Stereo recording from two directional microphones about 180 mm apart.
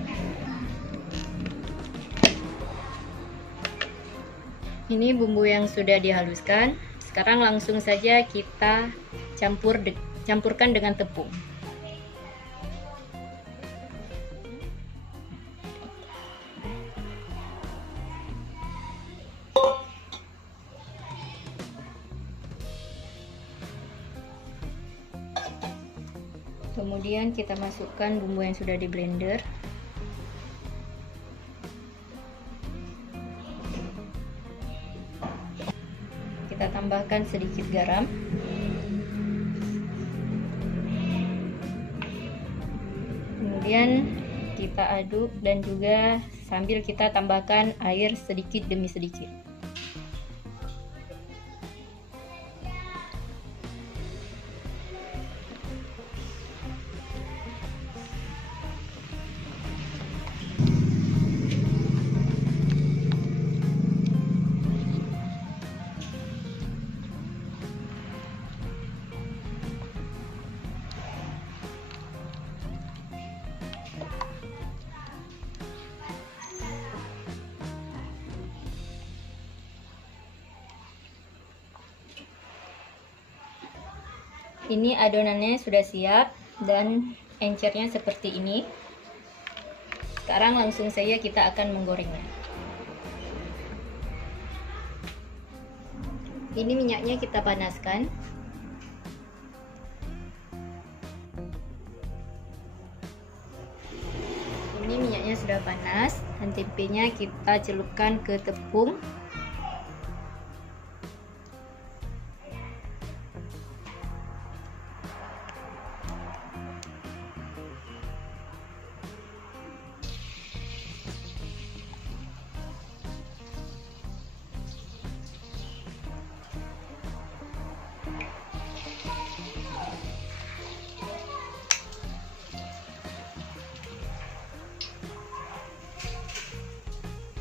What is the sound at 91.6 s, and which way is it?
Music, 65° left (ahead or behind).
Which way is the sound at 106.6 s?
50° left (ahead or behind).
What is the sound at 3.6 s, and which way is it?
Music, 10° left (ahead or behind).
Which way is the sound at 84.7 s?
65° left (ahead or behind).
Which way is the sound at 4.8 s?
85° left.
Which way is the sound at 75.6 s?
Centre (ahead or behind).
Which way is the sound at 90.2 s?
60° left (ahead or behind).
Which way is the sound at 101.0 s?
Centre (ahead or behind).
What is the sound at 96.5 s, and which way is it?
A woman's voice, 45° left (ahead or behind).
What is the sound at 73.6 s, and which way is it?
Music, centre (ahead or behind).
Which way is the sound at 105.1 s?
60° left (ahead or behind).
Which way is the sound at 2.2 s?
15° left (ahead or behind).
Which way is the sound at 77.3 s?
Centre (ahead or behind).